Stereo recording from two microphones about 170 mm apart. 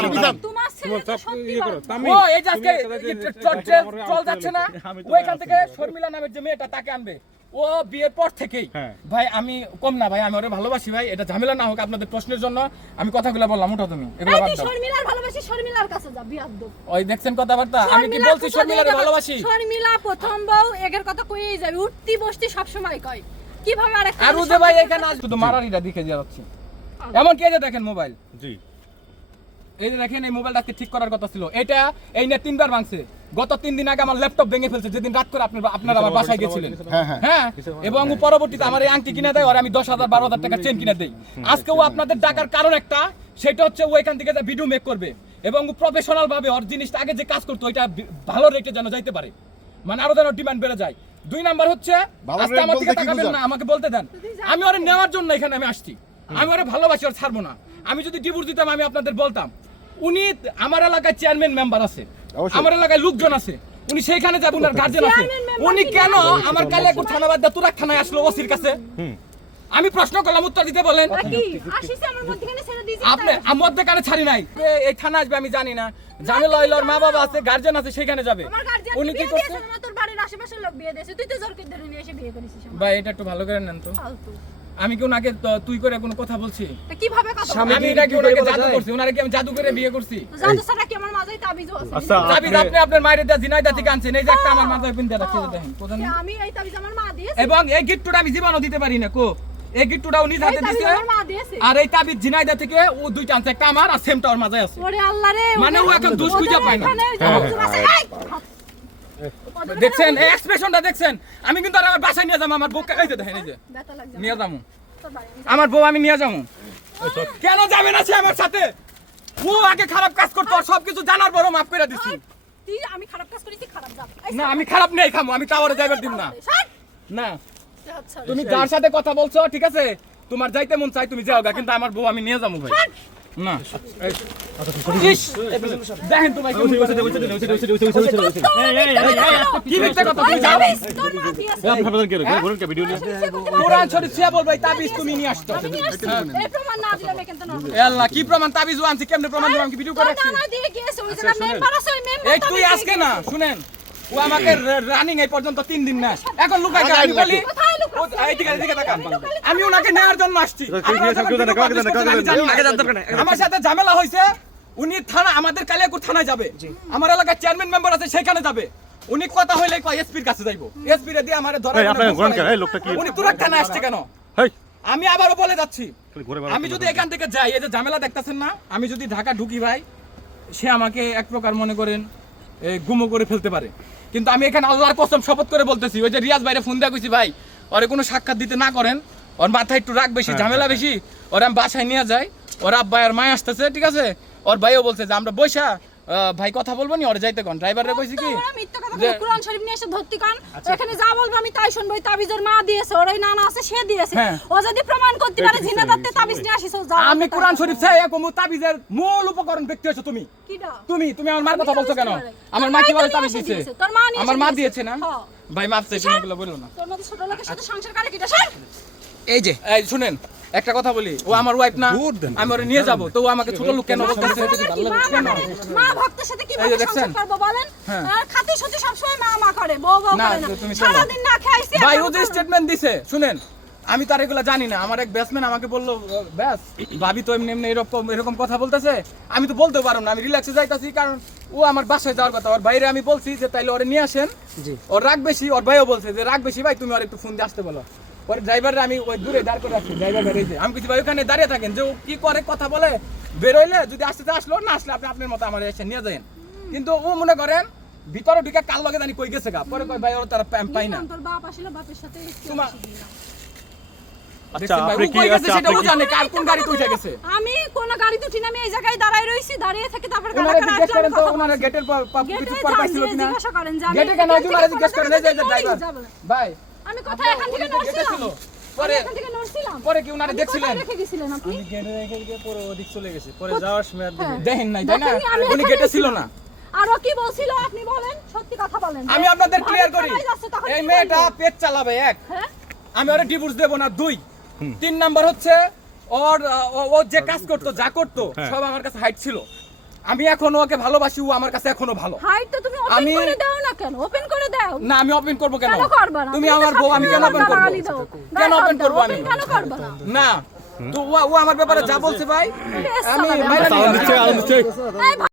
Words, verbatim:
চল যাচ্ছে না ওইখান থেকে শর্মিলা নামের যে মেয়েটা তাকে আনবে ও বিয়ের পর থেকেই ভাই আমি কম না ভাই আমি ওরে ভালোবাসি ভাই এটা ঝামেলা না হোক আপনাদের প্রশ্নের জন্য আমি কথাগুলো বললাম ওটা তুমি এগুলো বাদ দাও শর্মিলার ভালোবাসি শর্মিলার কাছে যা বিয়াদ্দ ওই দেখছেন কথাবার্তা আমি কি বলছি শর্মিলারে ভালোবাসি শর্মিলা প্রথম বউ এগের কথা কইই যাবে উঠতি বসতি সব সময় কয় কিভাবে আরেকটা আর উদে ভাই এখানে শুধু মারারিটা দেখে যাচ্ছে এমন কি যে দেখেন মোবাইল জি এই যে দেখেন এই মোবাইলটাকে ঠিক করার কথা ছিল এটা এই না তিনবার ভাঙছে গত তিন দিন আগে আমার ল্যাপটপ ভেঙে ফেলছে যেদিন রাত করে আপনারা আপনারা আমার বাসায় গিয়েছিলেন হ্যাঁ এবং পরবর্তীতে আমার এই আংটি কিনে দেয় আর আমি দশ হাজার বারো হাজার টাকা চেন কিনে দেই আজকেও আপনাদের টাকার কারণ একটা সেটা হচ্ছে ও এখান থেকে ভিডিও মেক করবে এবং প্রফেশনাল ভাবে ওর জিনিসটা আগে যে কাজ করতো ওইটা ভালো রেটে যেন যাইতে পারে মানে আরো যেন ডিমান্ড বেড়ে যায় দুই নাম্বার হচ্ছে আজকে আমার দিকে তাকাবেন না আমাকে বলতে দেন আমি ওরে নেওয়ার জন্য এখানে আমি আসছি আমি ওরে ভালোবাসি আর ছাড়বো না আমি যদি ডিভোর্স দিতাম আমি আপনাদের বলতাম উনি আমার এলাকায় চেয়ারম্যান মেম্বার আছে আমার এলাকায় লোকজন আছে উনি সেইখানে যাবেন উনার গার্জিয়ান আছে উনি কেন আমার কালিয়াকুর থানাবাদ তুরাক থানায় আসলো ওসির কাছে আমি প্রশ্ন করলাম উত্তর দিতে বলেন আসিছে আমার মধ্যখানে ছেড়ে দিয়েছে আপনি আমার মধ্যখানে ছাড়ি নাই এই থানা আসবে আমি জানি না জামেলা হইলোর মা বাবা আছে গার্জিয়ান আছে সেইখানে যাবে উনি কি করছে তোর বাড়ির আশেপাশের লোক বিয়ে দিয়েছে তুই তো জোরকে ধরে নিয়ে এসে বিয়ে করিস ভাই এটা একটু ভালো করে নেন তো আমি কি ওনাকে তুই করে কোনো কথা বলছি কিভাবে কথা আমি এটা কি ওনাকে জাদু করছি ওনারে কি আমি জাদু করে বিয়ে করছি জাদু ছাড়া কি আমার মাথায় তাবিজ আছে আচ্ছা তাবিজ আপনি আপনার মায়ের দা জিনাইদা থেকে আনছেন এই যে একটা আমার মাথায় পিন দেয়া রাখতে দেখেন কোথায় আমি এই তাবিজ আমার মা দিয়েছে এবং এই গিফটটা আমি জীবনও দিতে পারি না কো এই গিফটটা উনি হাতে দিয়েছে আর এই তাবিজ জিনাইদা থেকে ও দুইটা আনছে একটা আমার আর সেমটা ওর মাথায় আছে ওরে আল্লাহ রে মানে ও এখন দুষ খুঁজে পায় না দেখছেন এই এক্সপ্রেশনটা দেখছেন আমি কিন্তু আর আমার বাসায় নিয়ে যাবো আমার বউকে এই যে দেখেন এই যে নিয়ে যাবো আমার বউ আমি নিয়ে যাবো কেন যাবে না সে আমার সাথে ও আগে খারাপ কাজ করতো আর সবকিছু জানার পরও মাফ করে দিছি তুই আমি খারাপ কাজ করেছি খারাপ যাব না আমি খারাপ নেই খামো আমি টাওয়ারে যাইবার দিন না না তুমি যার সাথে কথা বলছো ঠিক আছে তোমার যাইতে মন চাই তুমি যাওগা কিন্তু আমার বউ আমি নিয়ে যাবো ভাই না দেখেন তোমায় কি বলছে বলছে বলছে বলছে বলছে এই এই এই কি মিথ্যা কথা তুমি যাও তোর মা দিয়েছে আপনারা কি করে ঘুরুন কে ভিডিও নিয়ে কোরআন শরীফ ছিয়া বল ভাই তাবিজ তুমি নিয়ে আসছো এই প্রমাণ না দিলে আমি কেন নরব এ আল্লাহ কি প্রমাণ তাবিজ আনছি কেমনে প্রমাণ দিলাম কি ভিডিও করে রাখছি না দিয়ে গিয়েছে ওই যে মেম্বার আছে ওই মেম্বার এই তুই আজকে না শুনেন ও আমাকে রানিং এই পর্যন্ত তিন দিন না এখন লুকাই গেল আমি বলি এই দিকে দিকে তাকান আমি ওনাকে নেয়ার জন্য আসছি আমার সাথে ঝামেলা হইছে উনি থানা আমাদের কালিয়াকুর থানায় যাবে আমার এলাকার চেয়ারম্যান মেম্বার আছে সেখানে যাবে উনি কথা হইলে কয় এসপির কাছে যাইবো এসপি রে দিয়ে আমারে ধরা উনি তুরাক থানায় আসছে কেন আমি আবারও বলে যাচ্ছি আমি যদি এখান থেকে যাই, এই যে ঝামেলা দেখতেছেন না, আমি যদি ঢাকা ঢুকি ভাই, সে আমাকে এক প্রকার মনে করেন গুমো করে ফেলতে পারে। কিন্তু আমি এখানে আল্লাহর কসম শপথ করে বলতেছি, ওই যে রিয়াজ ভাইরে ফোন দিয়ে কইছি ভাই ওরে কোনো সাক্ষাৎ দিতে না করেন, ওর মাথায় একটু রাগ বেশি, ঝামেলা বেশি, ওরা আমি বাসায় নিয়ে যাই, ওর আব্বা আর মায় আসতেছে, ঠিক আছে, ওর ভাইও বলছে যে আমরা বৈশা ভাই কথা বলবো নি, ওরে যাইতে কোন ড্রাইভাররে কইছি কি মিথ্যা কথা বলে কুরআন শরীফ নিয়ে এসে ধরতি কোন, এখানে যা বলবো আমি তাই শুনবো। তাবিজের মা দিয়েছে, ওরই নানা আছে সে দিয়েছে, ও যদি প্রমাণ করতে পারে জিনাদাতে তাবিজ নিয়ে আসিস যাও। আমি কুরআন শরীফ চাই কমু, তাবিজের মূল উপকরণ ব্যক্তি হইছো তুমি। কিডা তুমি? তুমি আমার মার কথা বলছো কেন? আমার মা কি বলে তাবিজ দিয়েছে? তোর মা নিয়েছে, আমার মা দিয়েছে না ভাই, মাফ চাই, তুমি এগুলো বলো না। তোর মত ছোট লোকের সাথে সংসার করে কিডা? স্যার এই যে এই শুনেন একটা কথা বলি, ও আমার ওয়াইফ না, আমি ওরে নিয়ে যাব, তো আমাকে ছোট লোক কেন বলতেছে? মা ভক্তের সাথে কি ভাবে সংসার করব বলেন? আর খাতি সত্যি সব সময় মা মা করে, বউ বউ করে না, সারা দিন না খাইছি। ভাই ও যে স্টেটমেন্ট দিছে শুনেন, আমি তার এগুলা জানি না। আমার এক ব্যাটসম্যান আমাকে বললো, ব্যাস ভাবি তো এমনি এমনি এরকম এরকম কথা বলতেছে, আমি তো বলতে পারবো না, আমি রিল্যাক্সে যাইতাছি, কারণ ও আমার বাসায় যাওয়ার কথা। ওর বাইরে আমি বলছি যে তাইলে ওরে নিয়ে আসেন, ওর রাগ বেশি, ওর ভাইও বলছে যে রাগ বেশি ভাই, তুমি ওর একটু ফোন দিয়ে আসতে বলো। ওই ড্রাইভাররে আমি ওই দূরে দাঁড় করে রাখছি, ড্রাইভার বেরিয়েছে, আমি কিছু ভাই ওখানে দাঁড়িয়ে থাকেন, যে ও কি করে কথা বলে, বেরোইলে যদি আসতে আসলো না আসলে আপনি আপনার মতো আমার এসে নিয়ে যাবেন। কিন্তু ও মনে করেন ভিতরে ঢুকে কাল লগে জানি কই গেছে গা, পরে কই ভাই ওর তারা পাই না, তোর বাপ আসলে বাপের সাথে তোমার আচ্ছা আপনি কি আছে সেটা ও জানে, কার কোন গাড়িতে উঠে গেছে। আমি কোন গাড়িতে উঠি না, আমি এই জায়গায় দাঁড়ায় রইছি, দাঁড়িয়ে থেকে তারপর কাটা কাটা করেন। তো ওনারা গেটের পর কিছু পর পাইছিল কিনা জিজ্ঞাসা করেন, জানেন গেটে কেন ওনারা জিজ্ঞাসা করেন যে ড্রাইভার ভাই আমি কথা এখান থেকে নড়ছিলাম, পরে এখান থেকে নড়ছিলাম, পরে কি ওনারে দেখছিলেন? রেখে গেছিলেন আপনি? আমি গেটে রেখে গিয়ে পরে ওদিক চলে গেছে, পরে যাওয়ার সময় দেখেন নাই তাই না, উনি গেটে ছিল না। আর ও কি বলছিল আপনি বলেন, সত্যি কথা বলেন। আমি আপনাদের ক্লিয়ার করি, এই মেয়েটা পেট চালাবে এক, আমি ওরে ডিভোর্স দেব না দুই, তিন নাম্বার হচ্ছে ওর ও যে কাজ করতো যা করতো সব আমার কাছে হাইট ছিল, আমি এখনো ওকে ভালোবাসি, ও আমার কাছে এখনো ভালো। হাইট তো তুমি ওপেন করে দাও না কেন? ওপেন করে দাও না। আমি ওপেন করব কেন? তুমি আমার বউ, আমি কেন ওপেন করব? কেন ওপেন করব? আমি কেন করব না? তো ও আমার ব্যাপারে যা বলছে ভাই আমি মাইনা নিচ্ছি।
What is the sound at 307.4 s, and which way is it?
Speech, 10° right (ahead or behind).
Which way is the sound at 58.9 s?
25° left (ahead or behind).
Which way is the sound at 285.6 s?
15° left (ahead or behind).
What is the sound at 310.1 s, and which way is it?
Speech, 25° left (ahead or behind).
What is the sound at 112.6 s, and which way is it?
Speech, 20° left (ahead or behind).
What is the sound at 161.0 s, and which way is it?
Speech, 15° right (ahead or behind).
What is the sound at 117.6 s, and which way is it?
Speech, 40° left (ahead or behind).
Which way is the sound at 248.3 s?
15° left (ahead or behind).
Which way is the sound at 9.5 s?
25° left (ahead or behind).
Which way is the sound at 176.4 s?
5° left (ahead or behind).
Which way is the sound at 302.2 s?
15° right (ahead or behind).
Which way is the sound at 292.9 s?
25° left (ahead or behind).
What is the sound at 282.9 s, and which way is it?
Speech, 15° left (ahead or behind).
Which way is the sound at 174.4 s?
5° right (ahead or behind).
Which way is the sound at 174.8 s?
15° left (ahead or behind).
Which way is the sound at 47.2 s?
30° left (ahead or behind).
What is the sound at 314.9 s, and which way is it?
Speech, 5° right (ahead or behind).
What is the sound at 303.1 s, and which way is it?
Speech, 10° right (ahead or behind).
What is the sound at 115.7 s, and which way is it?
A man's voice, 5° right (ahead or behind).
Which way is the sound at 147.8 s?
10° left (ahead or behind).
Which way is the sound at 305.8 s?
Centre (ahead or behind).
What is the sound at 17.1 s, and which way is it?
Speech, 30° left (ahead or behind).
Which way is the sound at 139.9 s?
10° left (ahead or behind).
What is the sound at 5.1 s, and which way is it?
Speech, 20° left (ahead or behind).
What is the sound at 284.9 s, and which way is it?
Speech, 20° right (ahead or behind).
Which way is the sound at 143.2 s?
10° left (ahead or behind).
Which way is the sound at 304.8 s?
30° left (ahead or behind).